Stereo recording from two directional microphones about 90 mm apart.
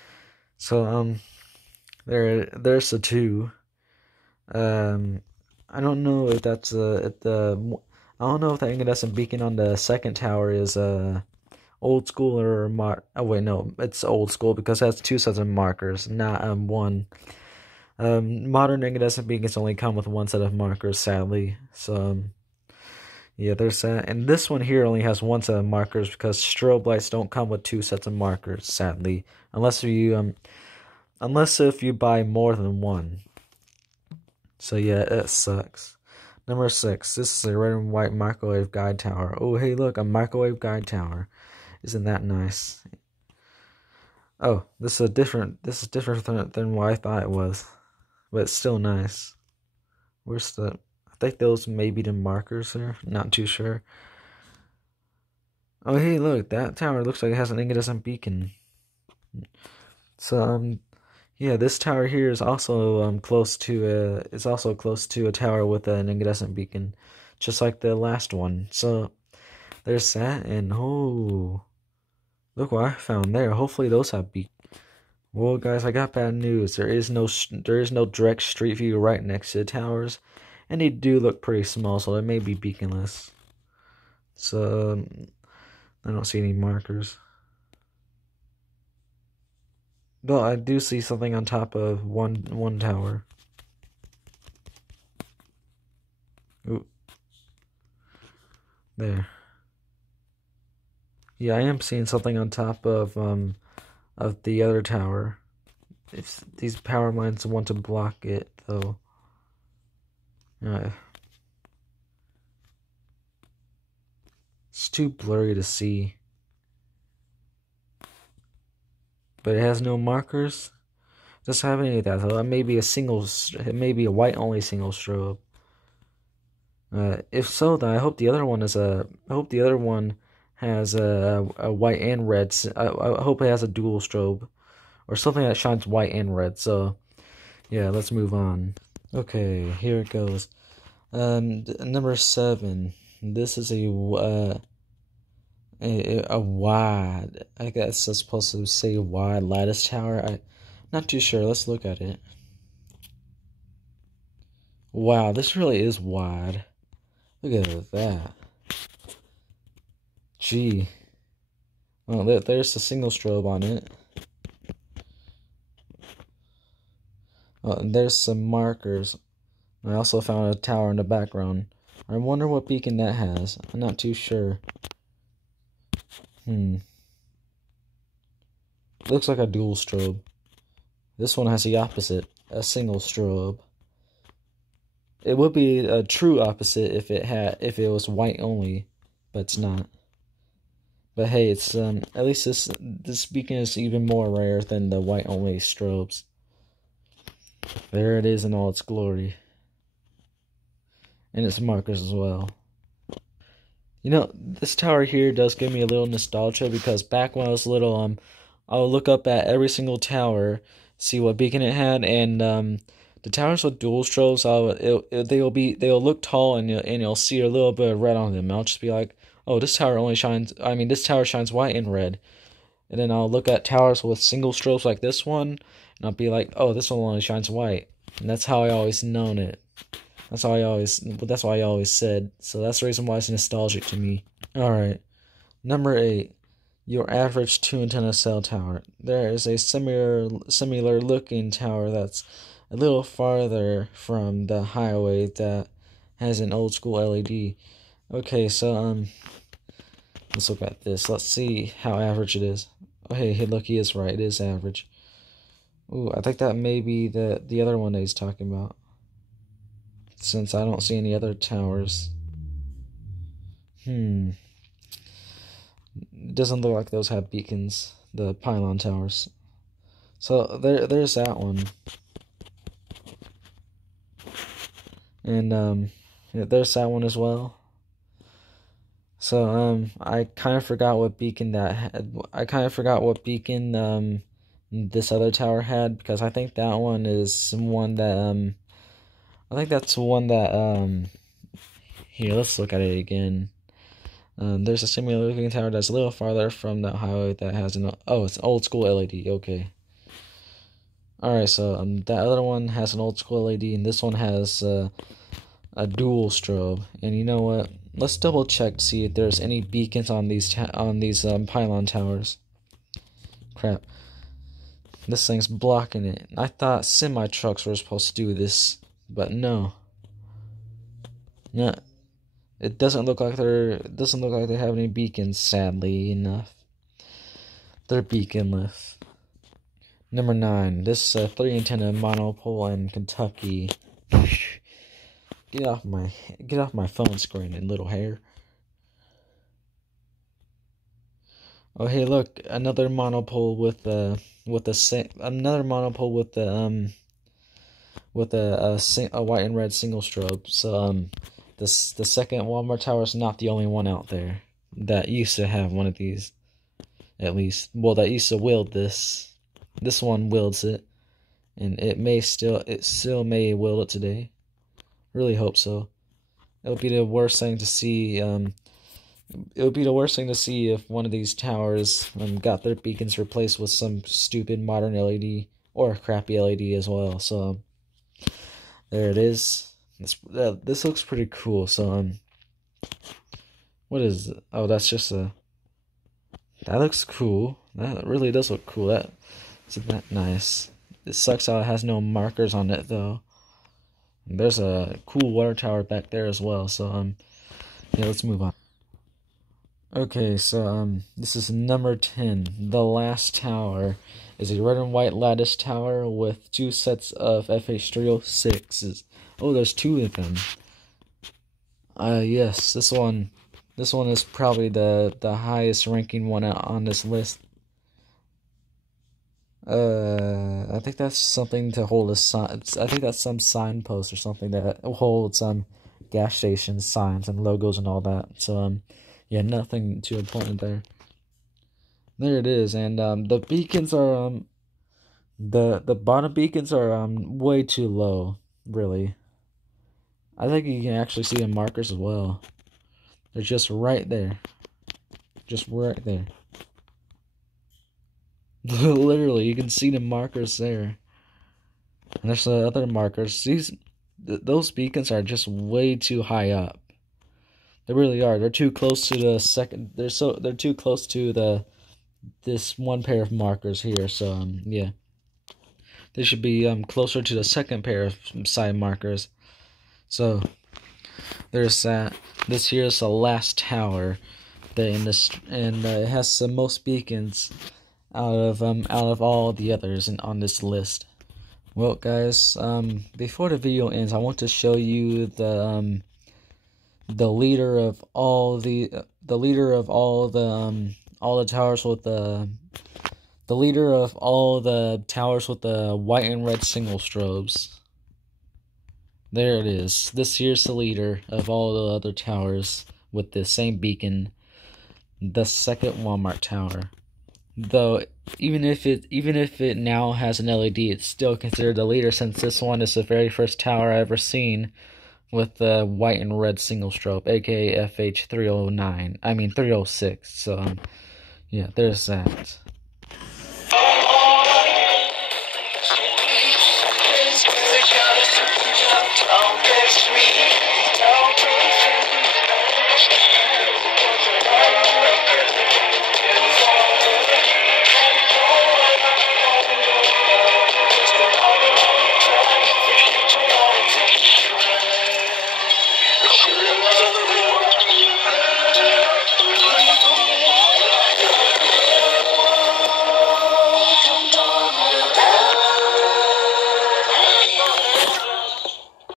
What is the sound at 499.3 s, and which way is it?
Speech, 15° right (ahead or behind).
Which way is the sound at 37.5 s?
25° right (ahead or behind).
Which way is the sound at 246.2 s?
30° right (ahead or behind).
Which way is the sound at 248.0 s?
15° right (ahead or behind).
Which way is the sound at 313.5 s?
30° right (ahead or behind).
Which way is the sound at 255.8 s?
25° right (ahead or behind).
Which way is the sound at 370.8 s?
10° left (ahead or behind).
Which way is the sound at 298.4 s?
20° right (ahead or behind).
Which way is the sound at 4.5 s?
35° right (ahead or behind).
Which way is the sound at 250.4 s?
20° right (ahead or behind).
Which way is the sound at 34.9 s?
20° right (ahead or behind).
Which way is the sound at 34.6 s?
Centre (ahead or behind).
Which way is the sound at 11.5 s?
10° right (ahead or behind).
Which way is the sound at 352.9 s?
Centre (ahead or behind).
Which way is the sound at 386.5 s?
25° right (ahead or behind).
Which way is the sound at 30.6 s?
20° right (ahead or behind).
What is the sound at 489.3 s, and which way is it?
Speech, 35° right (ahead or behind).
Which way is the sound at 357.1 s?
20° right (ahead or behind).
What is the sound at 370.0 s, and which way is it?
Speech, 15° left (ahead or behind).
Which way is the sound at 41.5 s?
25° right (ahead or behind).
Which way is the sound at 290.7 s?
35° left (ahead or behind).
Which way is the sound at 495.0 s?
30° right (ahead or behind).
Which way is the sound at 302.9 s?
25° right (ahead or behind).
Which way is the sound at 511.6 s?
35° right (ahead or behind).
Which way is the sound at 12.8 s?
25° right (ahead or behind).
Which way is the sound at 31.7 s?
20° right (ahead or behind).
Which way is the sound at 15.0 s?
30° right (ahead or behind).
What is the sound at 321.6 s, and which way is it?
Speech, 15° right (ahead or behind).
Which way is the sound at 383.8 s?
20° right (ahead or behind).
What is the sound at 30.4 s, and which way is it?
Speech, 25° right (ahead or behind).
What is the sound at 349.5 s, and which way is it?
Speech, 30° right (ahead or behind).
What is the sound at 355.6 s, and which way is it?
Speech, 10° right (ahead or behind).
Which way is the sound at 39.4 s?
35° right (ahead or behind).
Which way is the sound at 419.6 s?
35° right (ahead or behind).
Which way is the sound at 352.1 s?
15° right (ahead or behind).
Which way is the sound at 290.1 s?
20° left (ahead or behind).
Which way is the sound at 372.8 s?
25° right (ahead or behind).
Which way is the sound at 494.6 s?
15° right (ahead or behind).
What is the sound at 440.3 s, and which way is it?
Speech, 20° right (ahead or behind).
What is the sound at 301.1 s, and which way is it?
Speech, 25° right (ahead or behind).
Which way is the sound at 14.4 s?
15° right (ahead or behind).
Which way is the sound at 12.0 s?
25° right (ahead or behind).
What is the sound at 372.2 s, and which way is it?
Speech, 25° right (ahead or behind).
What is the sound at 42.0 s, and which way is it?
Speech, 15° right (ahead or behind).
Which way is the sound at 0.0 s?
25° right (ahead or behind).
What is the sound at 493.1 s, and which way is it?
Speech, 45° right (ahead or behind).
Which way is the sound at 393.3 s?
40° right (ahead or behind).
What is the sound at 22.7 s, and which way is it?
Gasp, 30° right (ahead or behind).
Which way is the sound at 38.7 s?
40° right (ahead or behind).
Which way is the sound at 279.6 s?
20° right (ahead or behind).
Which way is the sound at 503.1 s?
25° right (ahead or behind).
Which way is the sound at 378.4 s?
30° right (ahead or behind).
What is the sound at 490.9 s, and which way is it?
Speech, 20° right (ahead or behind).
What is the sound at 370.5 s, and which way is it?
Speech, centre (ahead or behind).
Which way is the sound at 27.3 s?
25° right (ahead or behind).